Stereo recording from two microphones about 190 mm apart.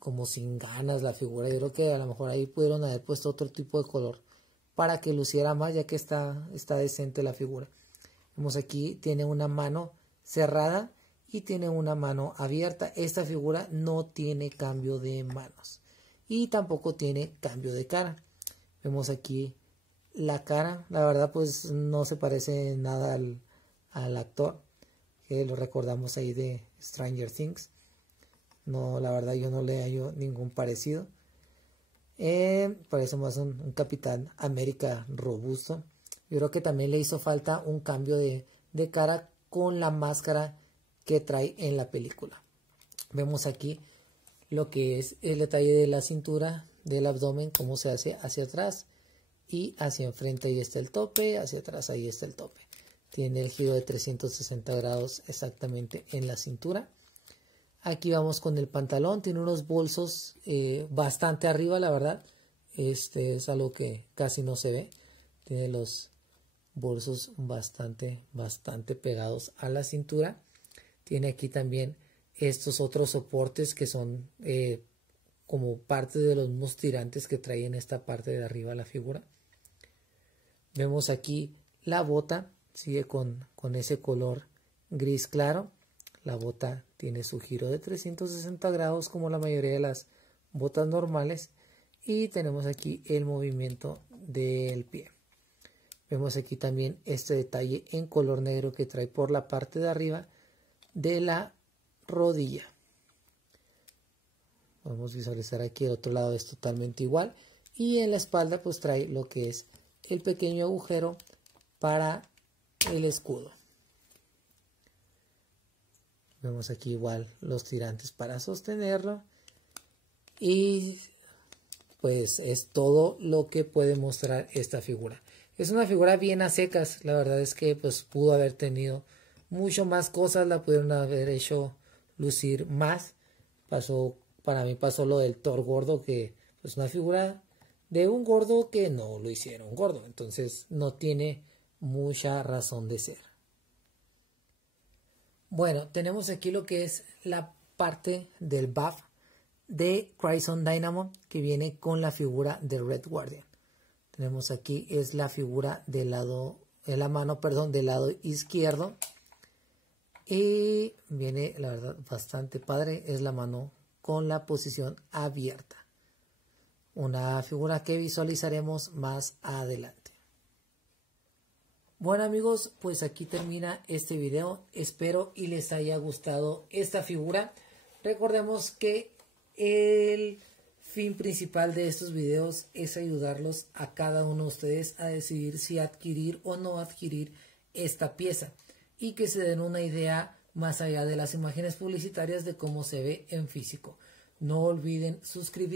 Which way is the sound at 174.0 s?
25° right (ahead or behind).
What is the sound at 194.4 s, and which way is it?
Speech, 50° right (ahead or behind).